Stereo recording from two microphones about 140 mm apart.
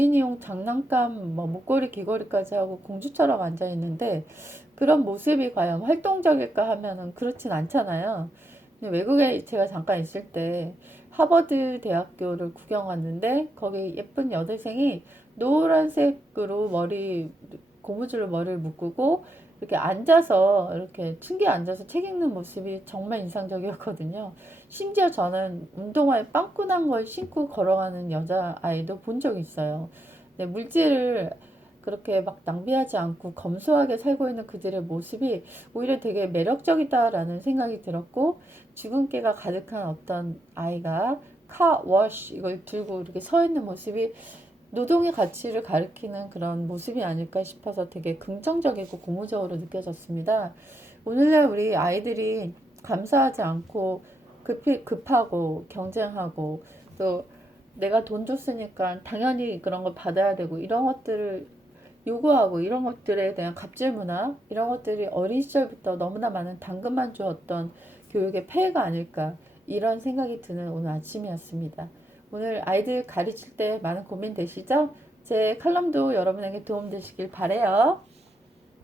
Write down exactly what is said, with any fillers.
주인이용 장난감 뭐 목걸이 귀걸이까지 하고 공주처럼 앉아 있는데 그런 모습이 과연 활동적일까 하면은 그렇진 않잖아요. 외국에 제가 잠깐 있을 때 하버드 대학교를 구경 왔는데 거기 예쁜 여대생이 노란색으로 머리 고무줄로 머리를 묶고 이렇게 앉아서 이렇게 층기에 앉아서 책 읽는 모습이 정말 인상적이었거든요. 심지어 저는 운동화에 빵꾸난 걸 신고 걸어가는 여자아이도 본 적이 있어요. 네, 물질을 그렇게 막 낭비하지 않고 검소하게 살고 있는 그들의 모습이 오히려 되게 매력적이다라는 생각이 들었고, 주근깨가 가득한 어떤 아이가 카워시 이걸 들고 이렇게 서 있는 모습이 노동의 가치를 가리키는 그런 모습이 아닐까 싶어서 되게 긍정적이고 고무적으로 느껴졌습니다. 오늘날 우리 아이들이 감사하지 않고 급히, 급하고 경쟁하고 또 내가 돈 줬으니까 당연히 그런 걸 받아야 되고 이런 것들을 요구하고 이런 것들에 대한 갑질 문화, 이런 것들이 어린 시절부터 너무나 많은 당근만 주었던 교육의 폐해가 아닐까, 이런 생각이 드는 오늘 아침이었습니다. 오늘 아이들 가르칠 때 많은 고민 되시죠? 제 칼럼도 여러분에게 도움 되시길 바라요.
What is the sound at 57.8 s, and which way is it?
Speech, 10° right (ahead or behind).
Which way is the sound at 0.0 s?
15° right (ahead or behind).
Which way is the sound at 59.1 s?
10° right (ahead or behind).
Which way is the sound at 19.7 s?
15° right (ahead or behind).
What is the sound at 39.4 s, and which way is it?
Speech, 15° right (ahead or behind).